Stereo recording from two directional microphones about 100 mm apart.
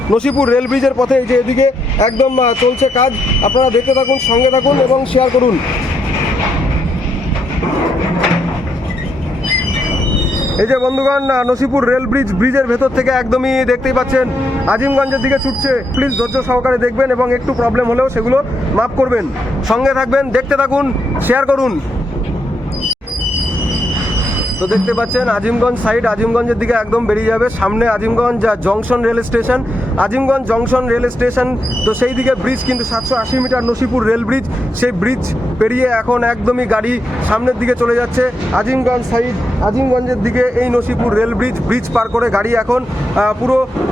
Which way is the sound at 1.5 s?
35° left (ahead or behind).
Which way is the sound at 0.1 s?
10° left (ahead or behind).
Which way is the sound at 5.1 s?
65° left (ahead or behind).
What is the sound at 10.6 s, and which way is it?
Speech, 25° right (ahead or behind).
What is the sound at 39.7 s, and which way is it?
Speech, 35° right (ahead or behind).